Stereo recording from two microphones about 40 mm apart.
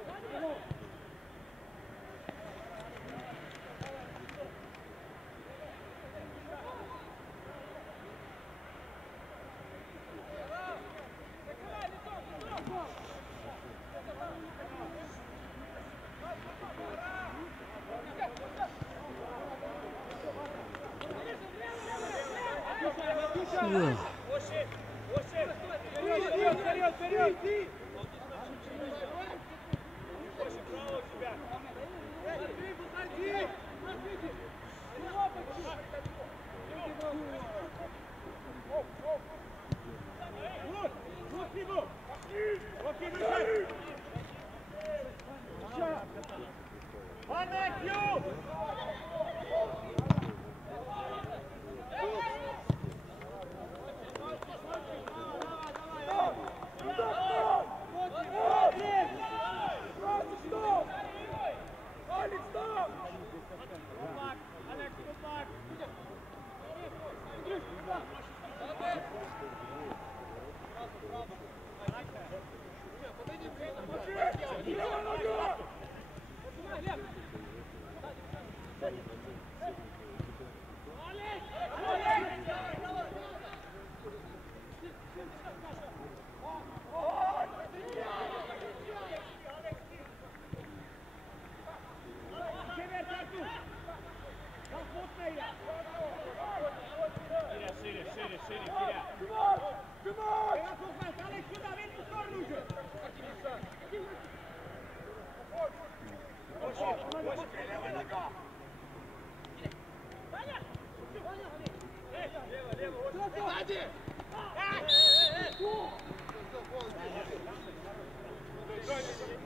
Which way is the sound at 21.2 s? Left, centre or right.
Centre.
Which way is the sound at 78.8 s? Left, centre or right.
Centre.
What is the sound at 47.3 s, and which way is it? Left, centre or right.
Vehicle, right.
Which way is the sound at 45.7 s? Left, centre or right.
Centre.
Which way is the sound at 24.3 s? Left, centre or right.
Centre.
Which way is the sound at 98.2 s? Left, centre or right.
Centre.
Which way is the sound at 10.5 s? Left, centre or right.
Centre.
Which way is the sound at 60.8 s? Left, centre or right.
Centre.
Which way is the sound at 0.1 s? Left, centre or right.
Centre.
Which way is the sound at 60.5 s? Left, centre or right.
Centre.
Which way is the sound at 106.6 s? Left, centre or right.
Centre.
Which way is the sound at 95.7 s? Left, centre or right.
Centre.